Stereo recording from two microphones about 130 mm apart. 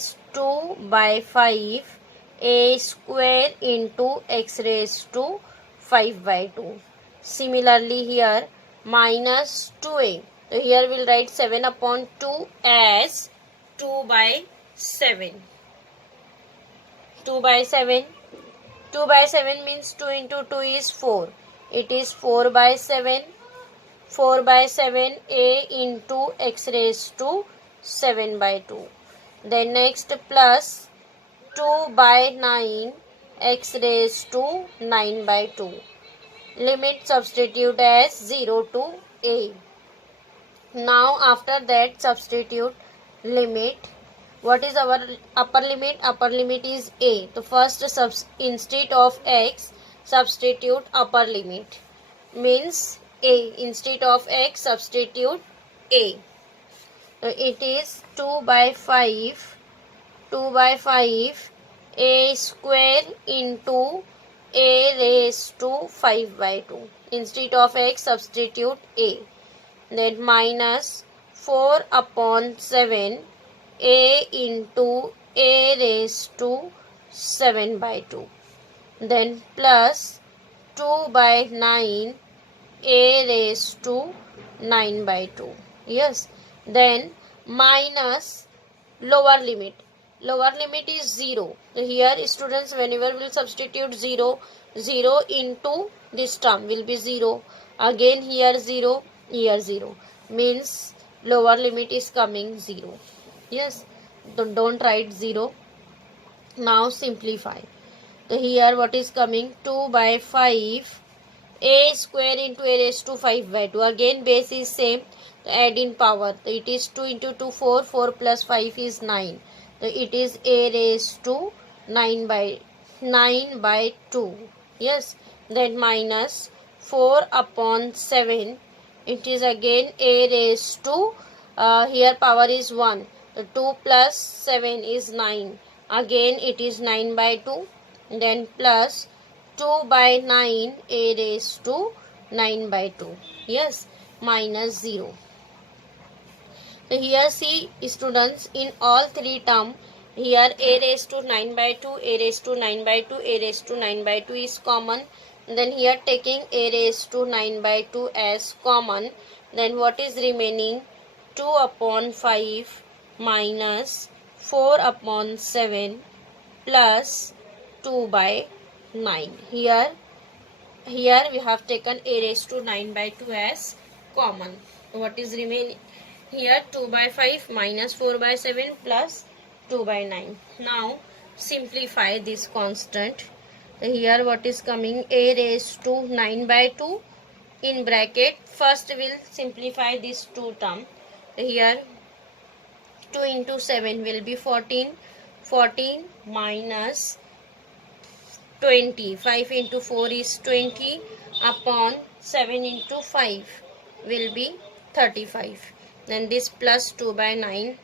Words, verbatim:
To by five a square into x raised to five by two. Similarly here minus two a. So here we'll write seven upon two as two by seven. two by seven. two by seven means two into two is four. It is four by seven. four by seven a into x raised to seven by two. Then next plus two by nine x raised to nine by two. Limit substitute as zero to a. Now after that substitute limit. What is our upper limit? Upper limit is a. So first subs instead of x substitute upper limit. Means a. Instead of x substitute a. So it is two by five. two by five a square into a raised to five by two. Instead of x substitute a. Then minus four upon seven a into a raised to seven by two. Then plus two by nine a raised to nine by two. Yes. Then minus lower limit. Lower limit is zero. So here students, whenever we will substitute zero, zero into this term will be zero. Again here zero, here zero. Means lower limit is coming zero. Yes. So don't write zero. Now simplify. So here what is coming? two by five a square into a raised to five by two. Again base is same. So add in power. So it is two into two, four. four plus five is nine. So it is a raised to nine by nine by two. Yes. Then minus four upon seven. It is again a raised to uh, here power is one. So two plus seven is nine. Again it is nine by two. Then plus two by nine a raised to nine by two. Yes. Minus zero. So here see students, in all three terms, here a raised to nine by two, a raised to nine by two, a raised to nine by two is common. Then here taking a raised to nine by two as common. Then what is remaining? two upon five minus four upon seven plus two by nine. Here, here we have taken a raised to nine by two as common. What is remaining? Here two by five minus four by seven plus two by nine. Now simplify this constant. Here what is coming? A raised to nine by two in bracket. First we will simplify this two term. Here two into seven will be fourteen. fourteen minus twenty. five into four is twenty upon seven into five will be thirty-five. Then this plus two by nine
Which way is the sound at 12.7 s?
40° right (ahead or behind).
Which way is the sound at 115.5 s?
45° right (ahead or behind).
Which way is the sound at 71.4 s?
30° right (ahead or behind).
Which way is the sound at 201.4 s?
75° right (ahead or behind).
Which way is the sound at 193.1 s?
85° right.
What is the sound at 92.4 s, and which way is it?
A woman's voice, 30° right (ahead or behind).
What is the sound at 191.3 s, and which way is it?
A woman's voice, 90° right.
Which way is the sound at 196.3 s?
65° right (ahead or behind).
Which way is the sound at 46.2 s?
30° right (ahead or behind).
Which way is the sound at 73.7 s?
35° right (ahead or behind).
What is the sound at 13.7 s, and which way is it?
A woman's voice, 90° right.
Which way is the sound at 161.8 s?
45° right (ahead or behind).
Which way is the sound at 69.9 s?
30° right (ahead or behind).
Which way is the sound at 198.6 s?
90° right.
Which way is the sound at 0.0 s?
15° right (ahead or behind).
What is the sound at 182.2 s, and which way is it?
Speech, 90° right.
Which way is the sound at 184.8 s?
90° right.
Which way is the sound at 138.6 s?
35° right (ahead or behind).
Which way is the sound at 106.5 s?
30° right (ahead or behind).